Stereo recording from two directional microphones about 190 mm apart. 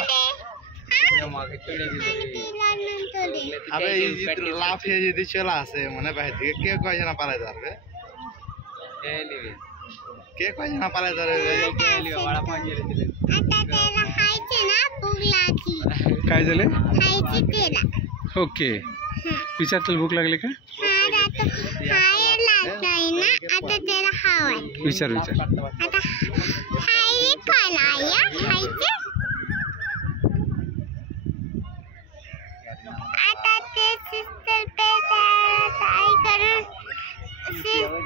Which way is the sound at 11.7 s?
60° left (ahead or behind).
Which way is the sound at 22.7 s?
45° left (ahead or behind).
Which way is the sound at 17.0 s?
60° left (ahead or behind).